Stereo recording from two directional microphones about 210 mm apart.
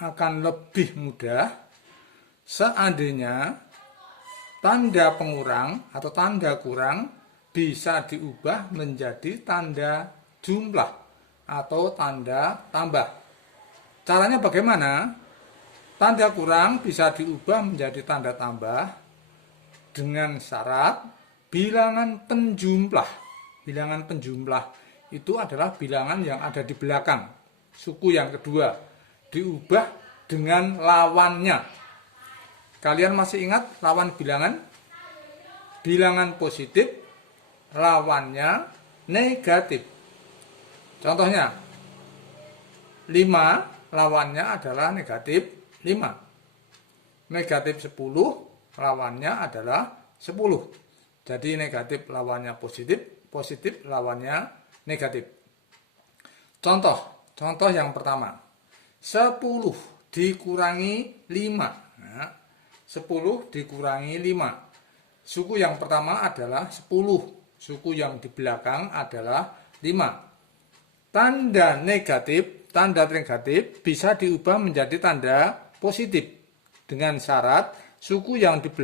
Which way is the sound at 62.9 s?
55° left (ahead or behind).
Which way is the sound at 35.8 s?
55° left (ahead or behind).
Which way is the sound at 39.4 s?
55° left (ahead or behind).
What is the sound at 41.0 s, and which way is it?
Speech, 55° left (ahead or behind).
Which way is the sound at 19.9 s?
55° left (ahead or behind).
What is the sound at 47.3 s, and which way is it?
Speech, 55° left (ahead or behind).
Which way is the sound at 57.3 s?
55° left (ahead or behind).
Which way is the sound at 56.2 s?
55° left (ahead or behind).